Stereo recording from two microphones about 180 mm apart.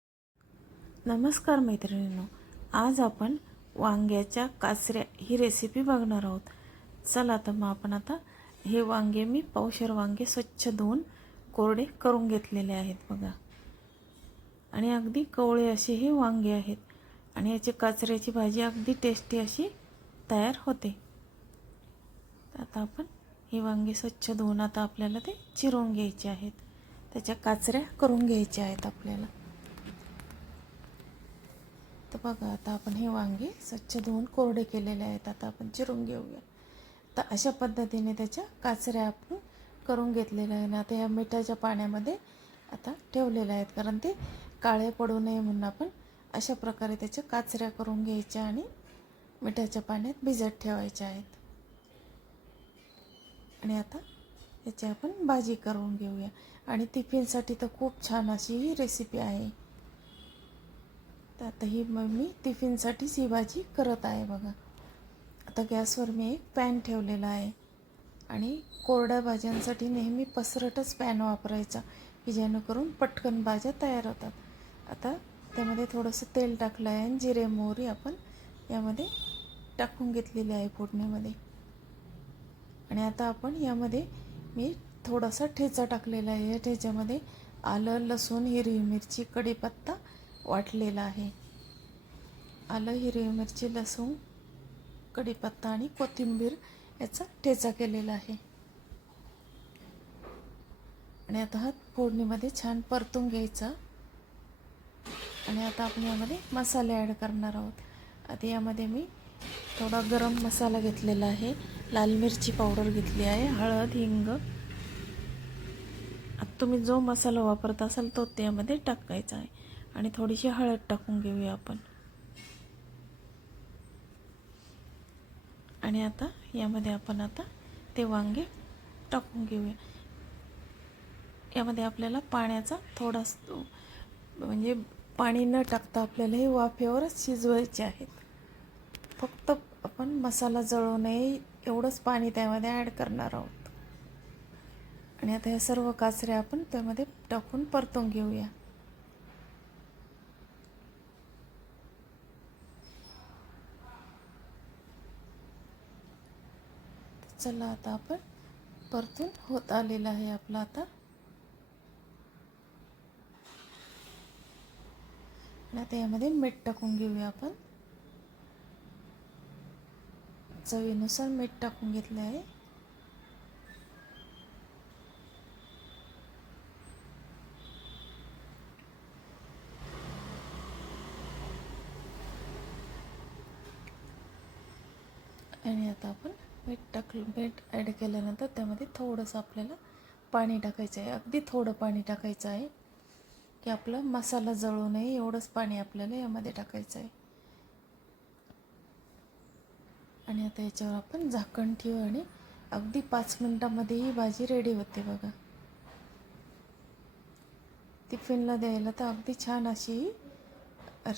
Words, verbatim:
नमस्कार मैत्रिणींनो, आज आपण वांग्याच्या काचऱ्या ही रेसिपी बघणार आहोत। चला तर मग आपण आता हे वांगे मी पावशेर वांगे स्वच्छ धुवून कोरडे करून घेतलेले आहेत बघा। आणि अगदी कवळे असे हे वांगे आहेत आणि याची काचऱ्याची भाजी अगदी टेस्टी अशी तयार होते। आता आपण हे वांगे स्वच्छ धुवून आता आपल्याला ते चिरून घ्यायचे आहेत, त्याच्या काचऱ्या करून घ्यायच्या आहेत आपल्याला। तर बघा आता आपण हे वांगे स्वच्छ धुवून कोरडे केलेले आहेत, आता आपण चिरून घेऊया। तर अशा पद्धतीने त्याच्या काचऱ्या आपण करून घेतलेल्या आहे ना। आता ह्या मिठाच्या पाण्यामध्ये आता ठेवलेल्या आहेत, कारण ते काळे पडू नये म्हणून आपण अशा प्रकारे त्याच्या काचऱ्या करून घ्यायच्या आणि मिठाच्या पाण्यात भिजत ठेवायच्या आहेत। आणि आता याची आपण भाजी करून घेऊया आणि टिफिनसाठी तर खूप छान अशी ही रेसिपी आहे। तर आता ही मी टिफिनसाठीच ही भाजी करत आहे बघा। आता गॅसवर मी एक पॅन ठेवलेला आहे आणि कोरड्या भाज्यांसाठी नेहमी पसरटच पॅन वापरायचा की जेणेकरून पटकन भाज्या तयार होतात। आता त्यामध्ये थोडंसं तेल टाकलं आहे आणि जिरे मोहरी आपण यामध्ये टाकून घेतलेली आहे फोडणीमध्ये। आणि आता आपण यामध्ये मी थोडासा ठेचा टाकलेला आहे। या ठेच्यामध्ये आलं, लसूण, हिरवी मिरची, कढीपत्ता वाटलेला आहे। आलं, हिरवी मिरची, लसूण, कढीपत्ता आणि कोथिंबीर याचा ठेचा केलेला आहे। आणि आता हा फोडणीमध्ये छान परतून घ्यायचा। आणि आता आपण यामध्ये मसाले ॲड करणार आहोत। आता यामध्ये मी थोडा गरम मसाला घेतलेला आहे, लाल मिरची पावडर घेतली आहे, हळद, हिंग। आता तुम्ही जो मसाला वापरत असाल तो त्यामध्ये टाकायचा आहे आणि थोडीशी हळद टाकून घेऊया आपण। आणि आता यामध्ये आपण आता ते वांगे टाकून घेऊया। यामध्ये आपल्याला पाण्याचा थोडासा म्हणजे पाणी न टाकता आपल्याला हे वाफेवरच शिजवायचे आहेत। फक्त आपण मसाला जळू नये एवढंच पाणी त्यामध्ये ॲड करणार आहोत। आणि आता हे सर्व काचऱ्या आपण त्यामध्ये टाकून परतून घेऊया। चला आता आपण परतून होत आलेला आहे आपला। आता आता यामध्ये मीठ टाकून घेऊया आपण, चवीनुसार मीठ टाकून घेतले आहे। आणि आता आपण मीठ टाकलं, मीठ ॲड केल्यानंतर त्यामध्ये थोडंसं आपल्याला पाणी टाकायचं आहे, अगदी थोडं पाणी टाकायचं आहे की आपला मसाला जळू नये एवढंच पाणी आपल्याला यामध्ये टाकायचं आहे। आणि आता याच्यावर आपण झाकण ठेवू आणि अगदी पाच मिनटामध्ये ही भाजी रेडी होते बघा। टिफिनला द्यायला तर अगदी छान अशी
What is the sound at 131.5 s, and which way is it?
A woman's voice, 5° right (ahead or behind).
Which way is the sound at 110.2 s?
Centre (ahead or behind).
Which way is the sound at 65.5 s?
15° right (ahead or behind).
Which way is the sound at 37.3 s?
15° right (ahead or behind).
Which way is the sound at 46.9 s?
20° right (ahead or behind).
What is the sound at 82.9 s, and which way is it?
A woman's voice, 15° right (ahead or behind).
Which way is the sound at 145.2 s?
15° right (ahead or behind).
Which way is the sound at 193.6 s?
20° right (ahead or behind).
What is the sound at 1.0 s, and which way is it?
A woman's voice, 10° right (ahead or behind).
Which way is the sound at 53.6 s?
20° right (ahead or behind).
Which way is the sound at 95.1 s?
20° right (ahead or behind).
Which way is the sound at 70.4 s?
15° right (ahead or behind).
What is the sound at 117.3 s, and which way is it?
A woman's voice, 10° right (ahead or behind).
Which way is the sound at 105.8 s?
10° right (ahead or behind).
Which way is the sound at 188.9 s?
15° right (ahead or behind).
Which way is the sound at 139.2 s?
15° right (ahead or behind).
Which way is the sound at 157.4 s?
20° right (ahead or behind).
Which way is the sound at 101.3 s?
20° right (ahead or behind).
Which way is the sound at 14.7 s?
5° right (ahead or behind).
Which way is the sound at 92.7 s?
20° right (ahead or behind).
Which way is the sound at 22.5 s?
5° right (ahead or behind).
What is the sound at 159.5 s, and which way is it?
A woman's voice, 20° right (ahead or behind).